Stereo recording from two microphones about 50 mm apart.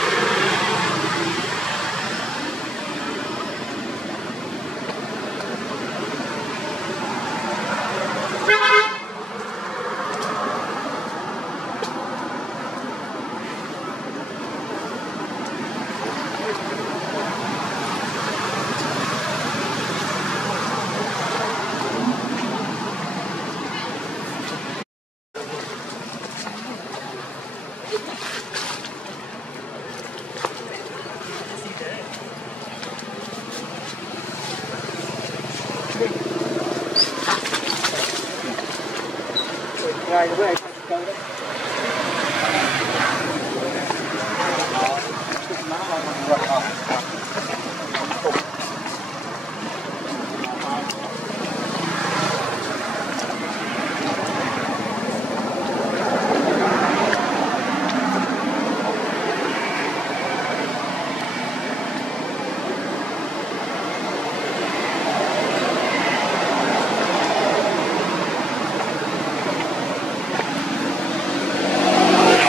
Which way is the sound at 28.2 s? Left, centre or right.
Centre.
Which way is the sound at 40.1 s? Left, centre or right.
Centre.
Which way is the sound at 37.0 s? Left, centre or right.
Centre.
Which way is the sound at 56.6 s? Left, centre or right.
Centre.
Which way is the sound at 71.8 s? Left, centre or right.
Left.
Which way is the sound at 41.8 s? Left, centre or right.
Centre.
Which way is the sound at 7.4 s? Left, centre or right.
Centre.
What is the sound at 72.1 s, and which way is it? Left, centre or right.
Vehicle, centre.